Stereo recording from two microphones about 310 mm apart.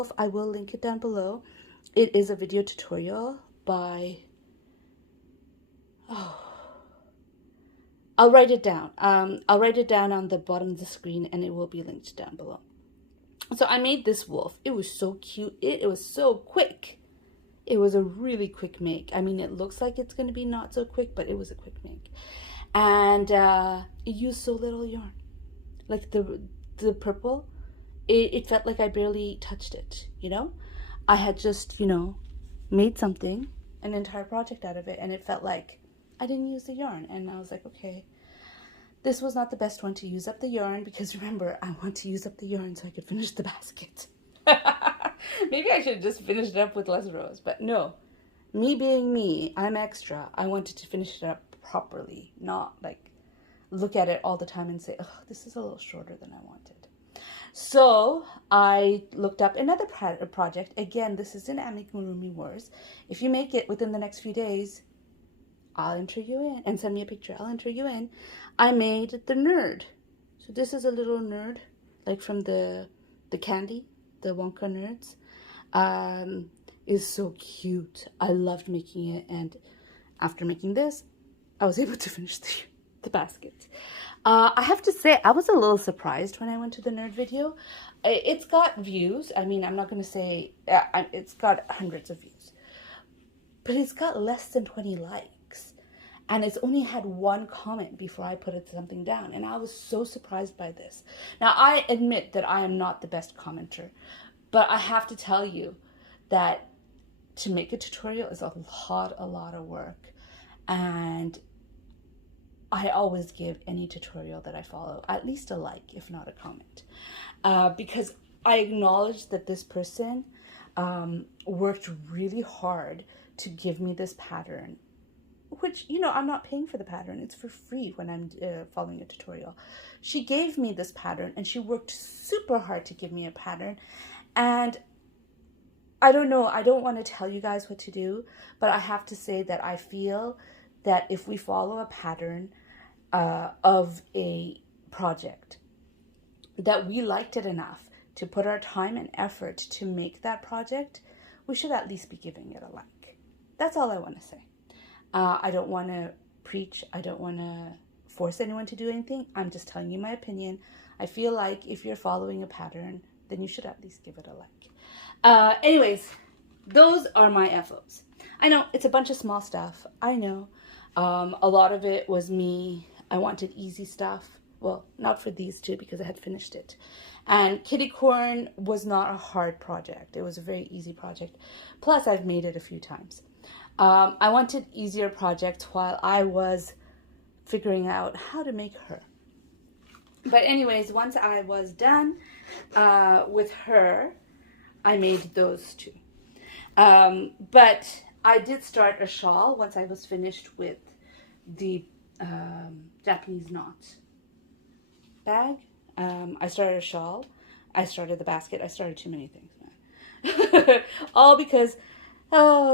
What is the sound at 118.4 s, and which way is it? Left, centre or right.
Speech, centre.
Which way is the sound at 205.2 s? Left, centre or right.
Left.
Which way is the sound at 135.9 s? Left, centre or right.
Centre.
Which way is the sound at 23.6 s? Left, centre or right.
Centre.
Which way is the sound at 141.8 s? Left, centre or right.
Centre.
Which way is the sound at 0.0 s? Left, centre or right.
Centre.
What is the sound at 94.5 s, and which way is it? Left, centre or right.
A woman's voice, centre.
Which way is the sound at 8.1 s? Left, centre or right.
Centre.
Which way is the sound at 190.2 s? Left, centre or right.
Left.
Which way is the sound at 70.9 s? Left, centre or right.
Centre.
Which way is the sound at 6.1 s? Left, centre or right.
Centre.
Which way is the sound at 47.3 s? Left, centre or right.
Centre.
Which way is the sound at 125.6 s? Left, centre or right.
Centre.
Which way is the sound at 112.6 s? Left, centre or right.
Centre.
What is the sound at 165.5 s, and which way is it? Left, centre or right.
Speech, centre.